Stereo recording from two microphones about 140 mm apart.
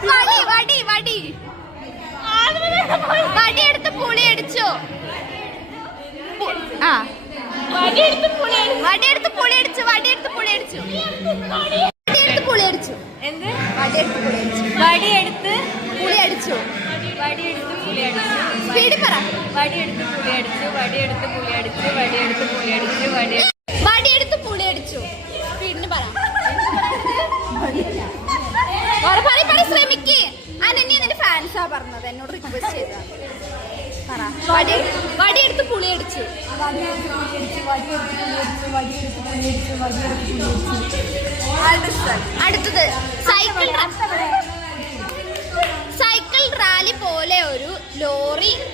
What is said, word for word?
വടി വടി വടി വടി എടുത്ത് പുളി അടിച്ചോ. ആ വടി എടുത്ത് പുളി വടി എടുത്ത് പുളി അടിച്ചു വടി എടുത്ത് പുളി അടിച്ചു വടി എടുത്ത് പുളി അടിച്ചു എന്ത് വടി എടുത്ത് പുളി അടിച്ചു വടി എടുത്ത് പുളി അടിച്ചു വടി എടുത്ത് പുളി അടിച്ചു സ്പീഡ് പറ. വടി എടുത്ത് പുളി അടിച്ചു വടി എടുത്ത് പുളി അടിച്ചു വടി എടുത്ത് പുളി അടിച്ചു വടി വടി എടുത്ത് പുളി അടിച്ചു സ്പീഡിന് പറ. ശ്രമിക്ക്. അനന്യ നിന്റെ ഫാൻസാ പറഞ്ഞത്, എന്നോട് റിക്വസ്റ്റ് ചെയ്ത പറ. വടി വടി എടുത്ത് പുളി അടിച്ചു അടുത്തത് സൈക്കിൾ സൈക്കിൾ റാലി പോലെ ഒരു ലോറി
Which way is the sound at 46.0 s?
35° left (ahead or behind).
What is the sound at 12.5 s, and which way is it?
A woman's voice, 30° left (ahead or behind).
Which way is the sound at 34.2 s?
25° left (ahead or behind).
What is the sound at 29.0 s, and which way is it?
Music, 25° left (ahead or behind).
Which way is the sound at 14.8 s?
5° left (ahead or behind).